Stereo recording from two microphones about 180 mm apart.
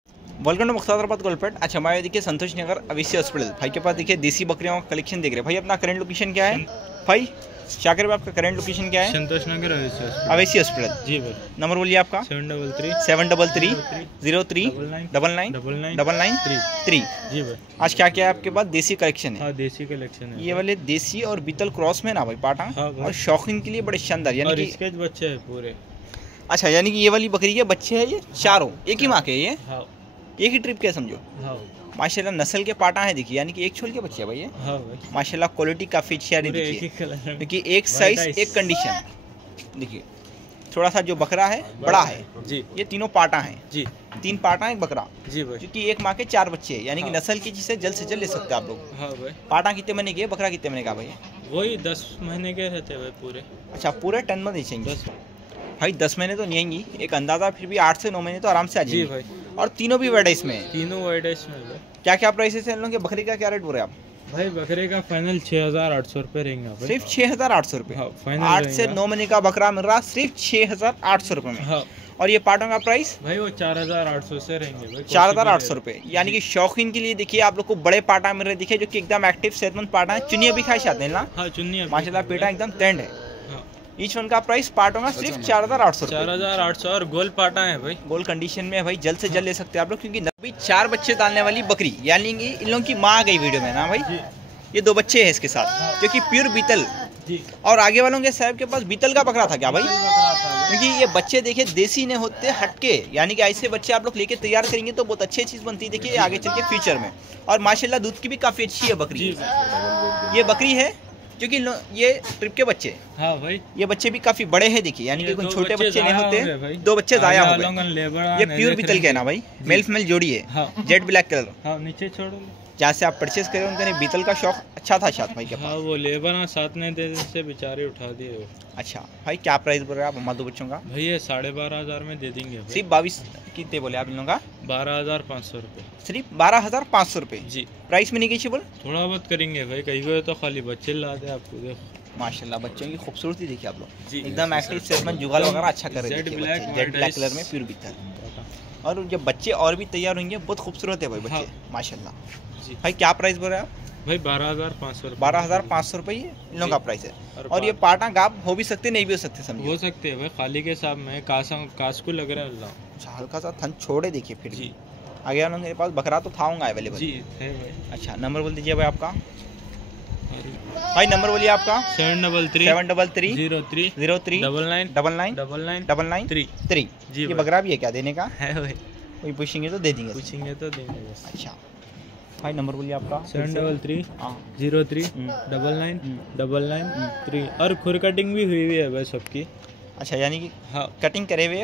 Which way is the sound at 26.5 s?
5° left (ahead or behind).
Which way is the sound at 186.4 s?
40° left (ahead or behind).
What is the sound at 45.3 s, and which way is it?
Speech, 20° left (ahead or behind).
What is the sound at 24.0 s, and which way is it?
A man's voice, centre (ahead or behind).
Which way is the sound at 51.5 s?
40° left (ahead or behind).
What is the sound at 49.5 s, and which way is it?
Speech, 5° right (ahead or behind).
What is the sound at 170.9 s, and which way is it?
Speech, centre (ahead or behind).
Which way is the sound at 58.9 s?
15° left (ahead or behind).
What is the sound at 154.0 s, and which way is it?
Speech, 45° left (ahead or behind).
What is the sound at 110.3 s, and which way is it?
Speech, 5° right (ahead or behind).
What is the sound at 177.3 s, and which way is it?
Speech, 5° right (ahead or behind).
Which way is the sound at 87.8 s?
5° left (ahead or behind).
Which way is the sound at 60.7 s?
20° left (ahead or behind).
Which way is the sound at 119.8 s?
Centre (ahead or behind).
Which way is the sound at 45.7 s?
Centre (ahead or behind).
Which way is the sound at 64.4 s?
50° right (ahead or behind).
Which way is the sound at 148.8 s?
5° left (ahead or behind).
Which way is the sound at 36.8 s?
40° right (ahead or behind).